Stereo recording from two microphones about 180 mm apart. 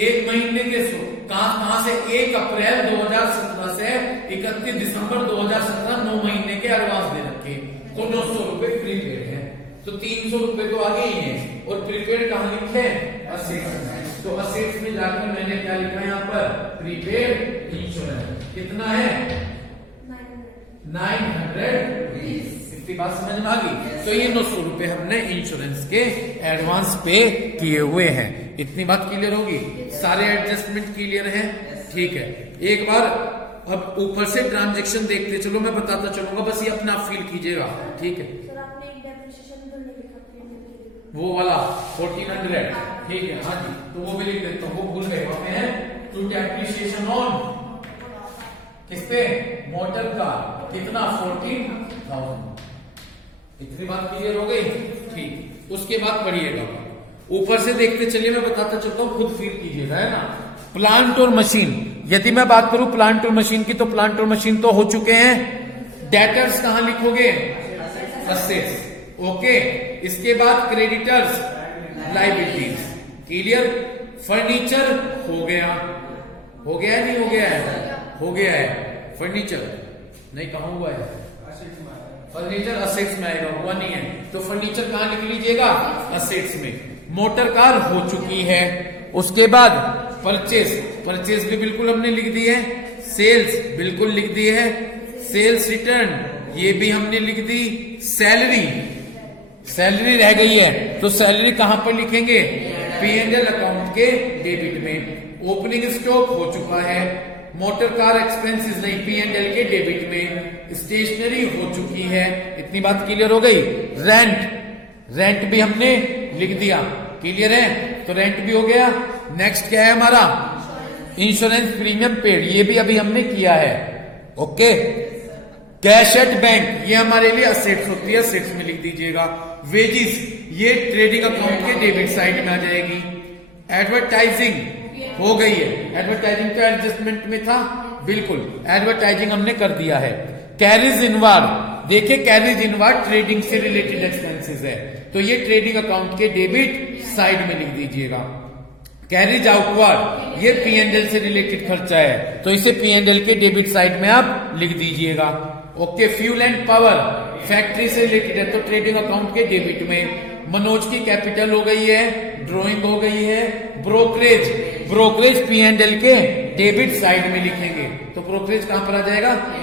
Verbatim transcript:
एक महीने के कहां कहां से एक अप्रैल दो हजार सत्रह से इकतीस दिसंबर दो हजार सत्रह नौ महीने के एडवांस दे रखे, तो नौ सौ रुपए प्रीपेड है, तो तीन सौ रुपए तो आगे ही है। और प्रीपेड कहां लिखे असेट्स, तो असेट्स में जाकर मैंने क्या लिखा यहाँ पर प्रीपेड इंश्योरेंस कितना है नाइन हंड्रेड बीस। इतनी बात समझ में आ गई। तो ये नौ सौ रुपए हमने इंश्योरेंस के एडवांस पे किए हुए हैं। इतनी बात क्लियर होगी, सारे एडजस्टमेंट क्लियर हैं, ठीक है। एक बार अब ऊपर से ट्रांजैक्शन देखते चलो, मैं बताता चलूंगा, बस ये अपना आप फील कीजिएगा, ठीक है। वो वाला फोर्टीन हंड्रेड, ठीक है, हाँ जी, तो वो भी लिख देता हूँ, वो भूल गए हैं। टू डेप्रिसिएशन ऑन किस पे मोटर कार कितना फोर्टीन थाउजेंड। इतनी बात क्लियर हो गई, ठीक। उसके बाद पढ़िएगा, ऊपर से देखते चलिए, मैं बताता चलता हूँ, खुद फील कीजिएगा, है ना। प्लांट और मशीन, यदि मैं बात करूं प्लांट और मशीन की, तो प्लांट और मशीन तो हो चुके हैं। डेटर्स कहां लिखोगे असेट्स, ओके। इसके बाद क्रेडिटर्स लायबिलिटीज, क्लियर। फर्नीचर हो गया, हो गया है नहीं हो गया है, हो गया है। फर्नीचर नहीं कहां हुआ है, फर्नीचर असेट्स में आएगा, हुआ नहीं है, तो फर्नीचर कहां लिख लीजिएगा असेट्स में। मोटर कार हो चुकी है। उसके बाद परचेस, परचेस भी बिल्कुल हमने लिख दी है। सेल्स बिल्कुल लिख दी है। सेल्स रिटर्न ये भी हमने लिख दी। सैलरी, सैलरी रह गई है, तो सैलरी कहां पर लिखेंगे पी एंड एल अकाउंट के डेबिट में। ओपनिंग स्टॉक हो चुका है। मोटर कार एक्सपेंसेस नहीं, पी एंड एल के डेबिट में। स्टेशनरी हो चुकी है। इतनी बात क्लियर हो गई। रेंट, रेंट भी हमने लिख दिया, क्लियर है, तो रेंट भी हो गया। नेक्स्ट क्या है हमारा इंश्योरेंस प्रीमियम पेड, ये भी अभी हमने किया है, ओके। कैश एट बैंक ये हमारे लिए असेट्स होती है, असेट्स में लिख दीजिएगा। वेजिस ये ट्रेडिंग अकाउंट के डेबिट साइड में आ जाएगी। एडवर्टाइजिंग हो गई है, एडवर्टाइजिंग का एडजस्टमेंट में था, बिल्कुल एडवर्टाइजिंग हमने कर दिया है। कैरिज इनवार्ड, देखिए कैरिज इनवार्ड ट्रेडिंग से रिलेटेड एक्सपेंसेस है, तो ये ट्रेडिंग अकाउंट के डेबिट साइड में लिख दीजिएगा। कैरिज आउटवर्ड ये पी एंड एल से रिलेटेड खर्चा है, तो इसे पी एंड एल के डेबिट साइड में आप लिख दीजिएगा, okay. Fuel and power factory से रिलेटेड है, तो ट्रेडिंग अकाउंट के डेबिट में। मनोज की कैपिटल हो गई है, ड्राइंग हो गई है। Brokerage, brokerage P and L के डेबिट साइड में लिखेंगे, तो ब्रोकरेज कहां पर आ जाएगा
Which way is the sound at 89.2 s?
25° left (ahead or behind).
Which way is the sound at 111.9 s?
60° left (ahead or behind).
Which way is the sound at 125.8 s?
25° left (ahead or behind).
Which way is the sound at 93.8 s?
70° left (ahead or behind).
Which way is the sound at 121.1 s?
30° left (ahead or behind).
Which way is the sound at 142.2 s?
50° left (ahead or behind).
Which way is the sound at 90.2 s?
50° left (ahead or behind).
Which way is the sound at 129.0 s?
65° left (ahead or behind).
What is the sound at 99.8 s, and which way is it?
A man's voice, 45° left (ahead or behind).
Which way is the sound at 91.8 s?
75° left (ahead or behind).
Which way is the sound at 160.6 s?
60° left (ahead or behind).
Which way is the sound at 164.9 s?
35° left (ahead or behind).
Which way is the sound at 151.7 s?
40° left (ahead or behind).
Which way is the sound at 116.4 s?
55° left (ahead or behind).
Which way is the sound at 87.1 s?
70° left (ahead or behind).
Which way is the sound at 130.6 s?
70° left (ahead or behind).